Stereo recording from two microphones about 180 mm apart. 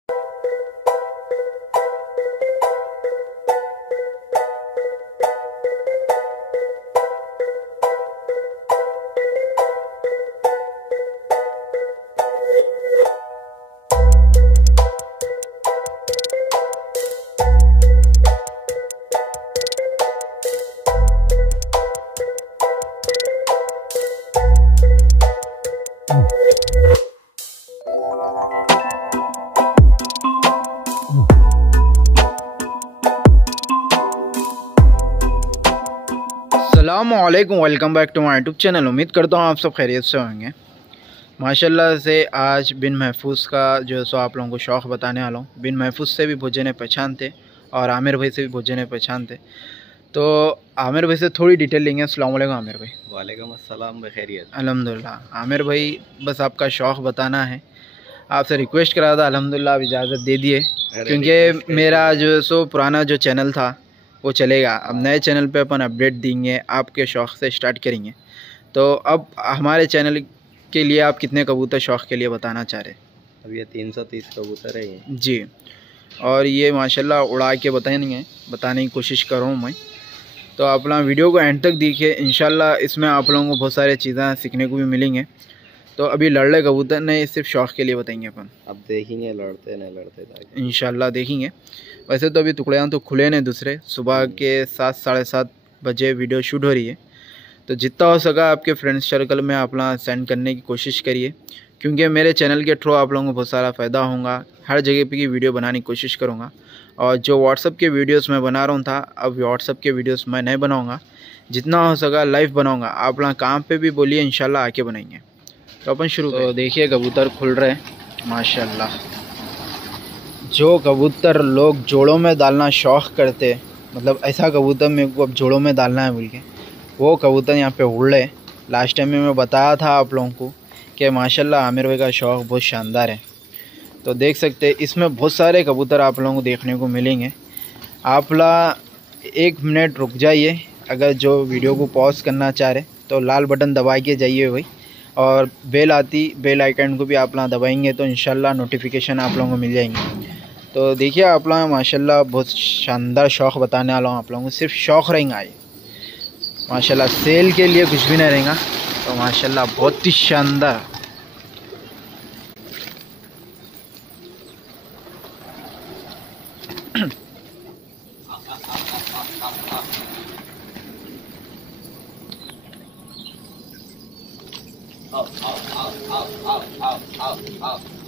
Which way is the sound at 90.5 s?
Centre (ahead or behind).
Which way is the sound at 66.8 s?
Centre (ahead or behind).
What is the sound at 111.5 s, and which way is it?
A man's voice, centre (ahead or behind).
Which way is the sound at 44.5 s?
5° left (ahead or behind).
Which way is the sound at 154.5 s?
10° left (ahead or behind).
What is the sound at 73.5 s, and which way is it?
Speech, 50° right (ahead or behind).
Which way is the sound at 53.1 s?
30° right (ahead or behind).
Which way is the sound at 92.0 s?
10° right (ahead or behind).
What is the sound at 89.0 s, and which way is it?
Speech, 50° right (ahead or behind).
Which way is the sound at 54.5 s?
Centre (ahead or behind).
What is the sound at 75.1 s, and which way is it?
Speech, centre (ahead or behind).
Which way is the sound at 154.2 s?
Centre (ahead or behind).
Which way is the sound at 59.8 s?
5° left (ahead or behind).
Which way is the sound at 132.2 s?
10° right (ahead or behind).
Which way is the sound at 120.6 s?
5° left (ahead or behind).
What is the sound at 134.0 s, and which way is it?
Speech, 5° left (ahead or behind).